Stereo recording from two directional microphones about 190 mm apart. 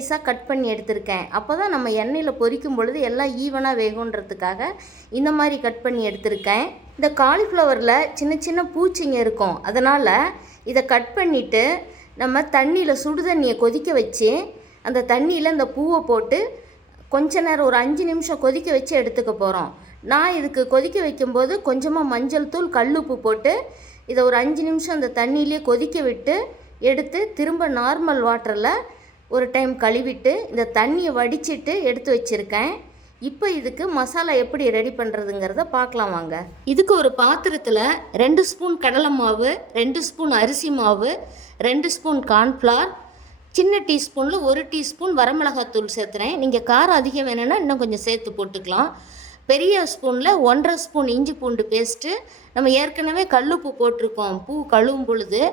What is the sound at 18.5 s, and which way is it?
A woman's voice, 20° right (ahead or behind).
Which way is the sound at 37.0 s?
40° right (ahead or behind).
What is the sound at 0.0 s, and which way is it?
A woman's voice, 20° right (ahead or behind).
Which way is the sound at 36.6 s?
35° right (ahead or behind).